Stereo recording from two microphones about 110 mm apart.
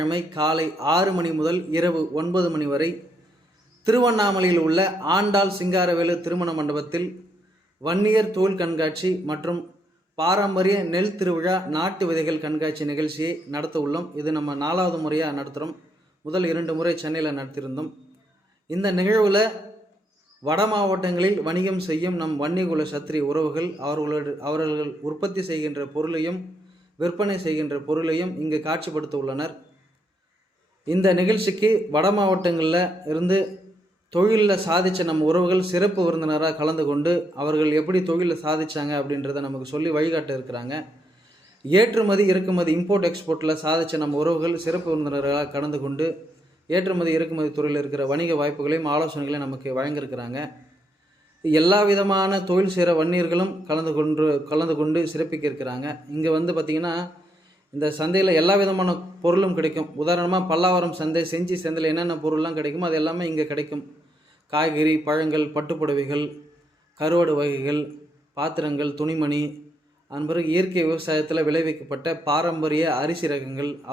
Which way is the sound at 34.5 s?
45° right (ahead or behind).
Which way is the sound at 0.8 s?
30° right (ahead or behind).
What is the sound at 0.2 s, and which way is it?
Speech, 45° right (ahead or behind).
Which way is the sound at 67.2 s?
45° right (ahead or behind).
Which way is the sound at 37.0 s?
40° right (ahead or behind).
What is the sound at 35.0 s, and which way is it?
Speech, 60° right (ahead or behind).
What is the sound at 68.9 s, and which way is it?
A man's voice, 35° right (ahead or behind).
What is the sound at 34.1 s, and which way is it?
A man's voice, 30° right (ahead or behind).